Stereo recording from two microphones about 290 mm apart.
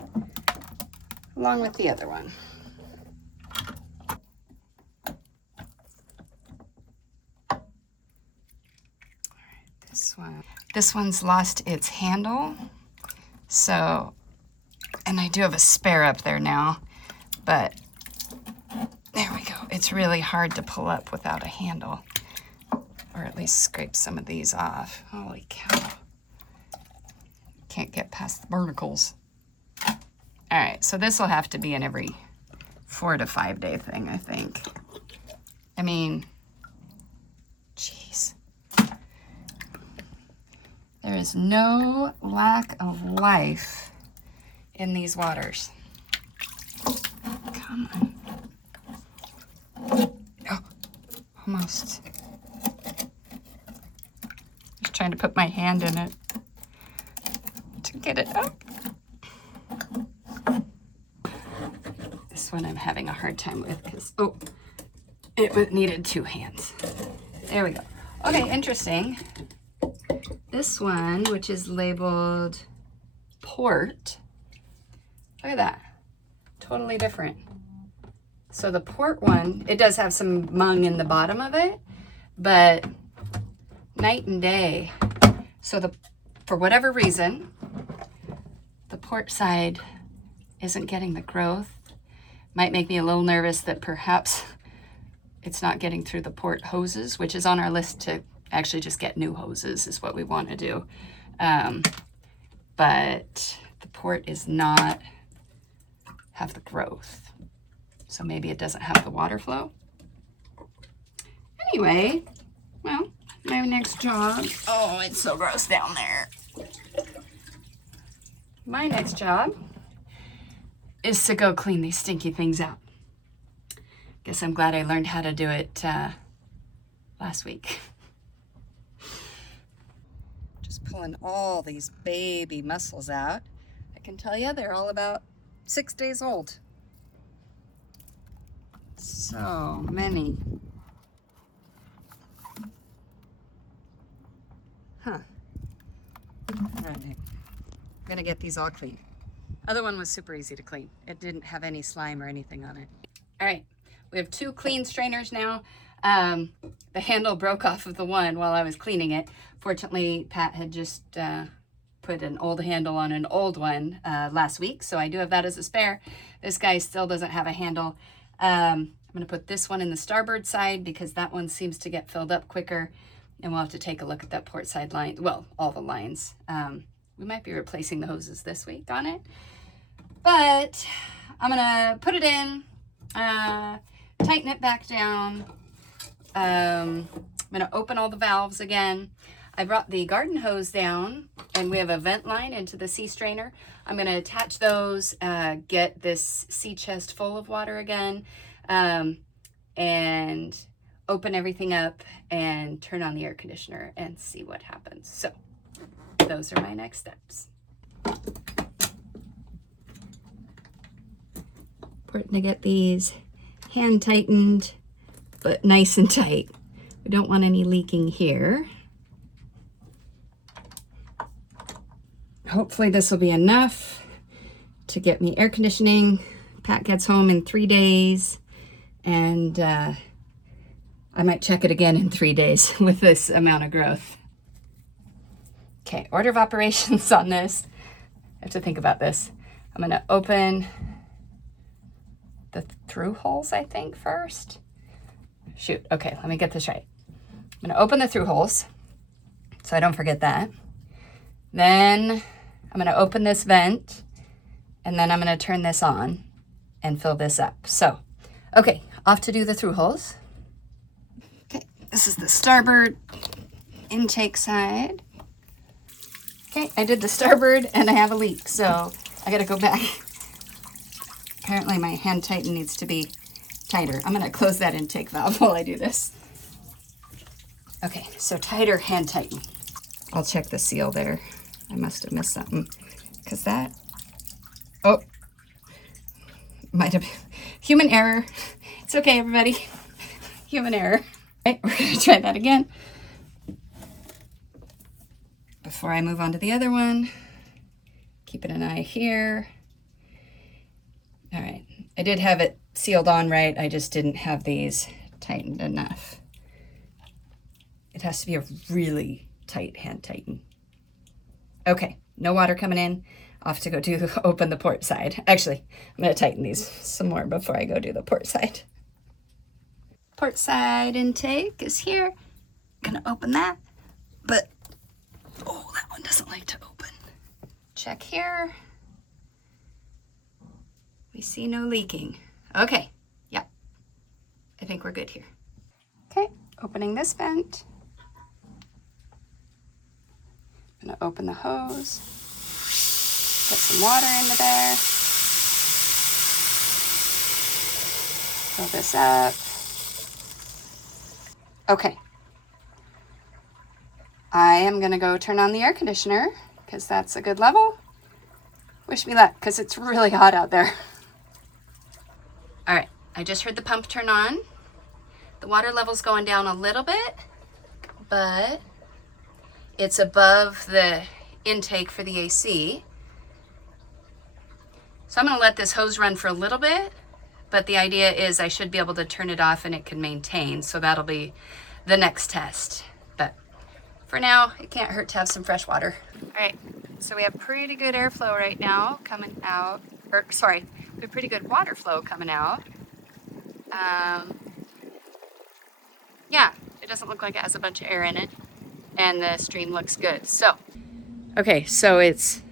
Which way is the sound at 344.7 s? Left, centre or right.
Left.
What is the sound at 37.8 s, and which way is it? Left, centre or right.
Whispering, centre.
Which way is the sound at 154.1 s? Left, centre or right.
Centre.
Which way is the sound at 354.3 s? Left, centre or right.
Centre.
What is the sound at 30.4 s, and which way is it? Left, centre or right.
Speech, centre.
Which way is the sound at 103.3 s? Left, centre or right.
Centre.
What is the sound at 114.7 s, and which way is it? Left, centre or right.
Speech, centre.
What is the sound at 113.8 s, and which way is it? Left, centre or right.
Speech, centre.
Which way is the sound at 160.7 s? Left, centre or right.
Centre.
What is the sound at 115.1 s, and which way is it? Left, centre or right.
Speech, centre.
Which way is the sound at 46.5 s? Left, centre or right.
Centre.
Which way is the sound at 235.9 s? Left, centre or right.
Centre.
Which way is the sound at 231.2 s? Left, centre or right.
Centre.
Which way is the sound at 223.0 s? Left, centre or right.
Right.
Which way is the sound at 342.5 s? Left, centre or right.
Left.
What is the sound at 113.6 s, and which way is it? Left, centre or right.
Speech, left.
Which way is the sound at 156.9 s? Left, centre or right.
Centre.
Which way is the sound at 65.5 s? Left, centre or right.
Centre.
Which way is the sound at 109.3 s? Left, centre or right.
Centre.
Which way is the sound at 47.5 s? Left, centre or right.
Centre.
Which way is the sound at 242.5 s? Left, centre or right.
Centre.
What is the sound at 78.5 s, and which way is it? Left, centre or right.
A woman's voice, centre.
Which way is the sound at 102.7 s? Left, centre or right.
Centre.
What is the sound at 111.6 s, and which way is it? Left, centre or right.
Speech, centre.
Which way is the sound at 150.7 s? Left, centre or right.
Centre.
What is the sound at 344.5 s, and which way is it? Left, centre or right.
Speech, centre.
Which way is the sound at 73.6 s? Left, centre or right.
Centre.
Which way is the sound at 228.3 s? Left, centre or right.
Right.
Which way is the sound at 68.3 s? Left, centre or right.
Centre.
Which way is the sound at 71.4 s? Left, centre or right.
Centre.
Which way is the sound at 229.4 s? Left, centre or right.
Right.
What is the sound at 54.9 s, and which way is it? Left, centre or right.
Speech, centre.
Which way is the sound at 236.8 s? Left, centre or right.
Centre.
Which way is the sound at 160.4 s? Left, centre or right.
Centre.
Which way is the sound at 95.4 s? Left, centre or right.
Centre.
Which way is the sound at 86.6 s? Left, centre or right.
Centre.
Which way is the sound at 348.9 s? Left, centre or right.
Centre.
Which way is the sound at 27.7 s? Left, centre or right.
Centre.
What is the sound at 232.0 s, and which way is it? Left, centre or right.
A woman's voice, right.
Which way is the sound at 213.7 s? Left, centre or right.
Right.